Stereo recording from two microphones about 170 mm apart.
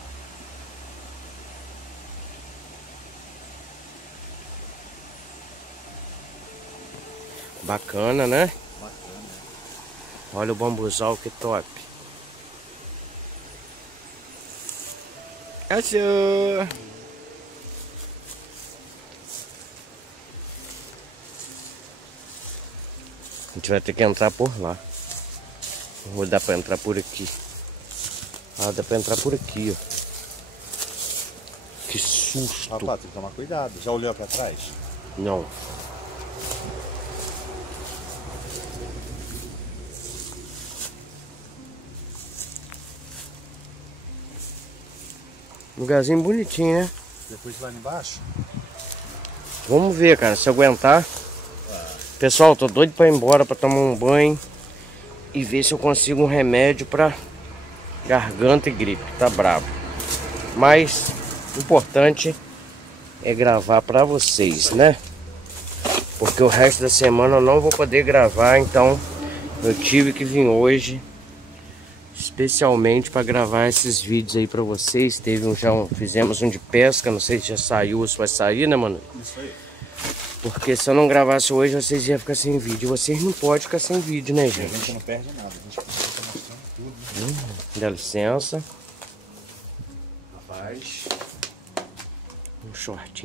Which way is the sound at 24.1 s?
25° right (ahead or behind).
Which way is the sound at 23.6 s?
40° right (ahead or behind).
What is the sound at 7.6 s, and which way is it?
Speech, 10° right (ahead or behind).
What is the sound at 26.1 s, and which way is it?
Speech, 15° right (ahead or behind).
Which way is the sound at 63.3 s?
20° right (ahead or behind).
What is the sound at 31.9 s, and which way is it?
Speech, 10° left (ahead or behind).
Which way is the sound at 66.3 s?
30° right (ahead or behind).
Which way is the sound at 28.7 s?
20° right (ahead or behind).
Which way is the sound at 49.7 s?
20° right (ahead or behind).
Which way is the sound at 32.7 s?
30° left (ahead or behind).